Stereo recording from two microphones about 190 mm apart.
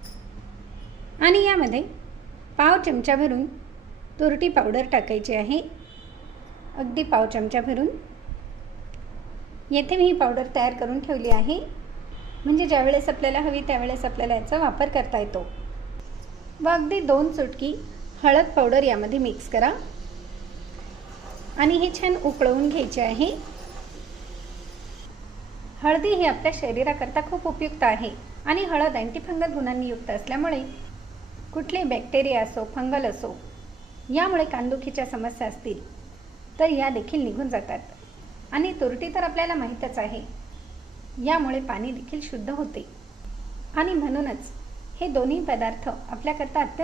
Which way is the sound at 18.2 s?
40° right (ahead or behind).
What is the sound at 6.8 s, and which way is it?
A woman's voice, 25° right (ahead or behind).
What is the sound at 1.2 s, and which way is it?
A woman's voice, 40° right (ahead or behind).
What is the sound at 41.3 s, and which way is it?
A woman's voice, 5° right (ahead or behind).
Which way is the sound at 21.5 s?
35° right (ahead or behind).